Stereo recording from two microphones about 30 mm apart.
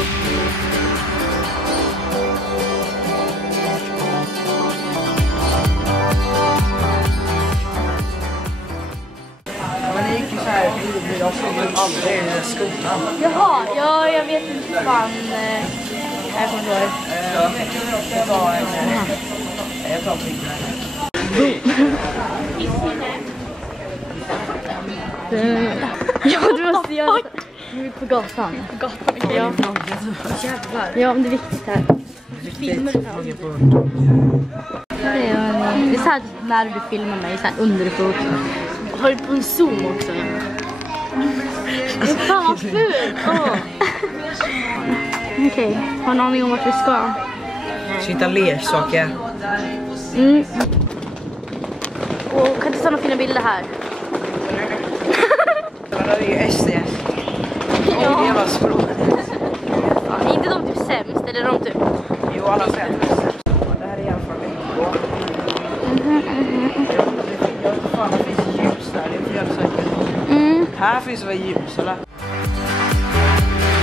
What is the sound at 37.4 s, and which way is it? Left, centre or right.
Speech, centre.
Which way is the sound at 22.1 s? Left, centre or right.
Centre.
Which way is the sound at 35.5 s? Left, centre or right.
Centre.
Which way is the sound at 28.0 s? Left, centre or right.
Centre.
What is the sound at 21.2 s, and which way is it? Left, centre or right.
Music, left.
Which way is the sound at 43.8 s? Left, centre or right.
Centre.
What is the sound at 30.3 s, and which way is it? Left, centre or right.
A woman's voice, centre.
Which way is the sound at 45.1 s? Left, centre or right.
Centre.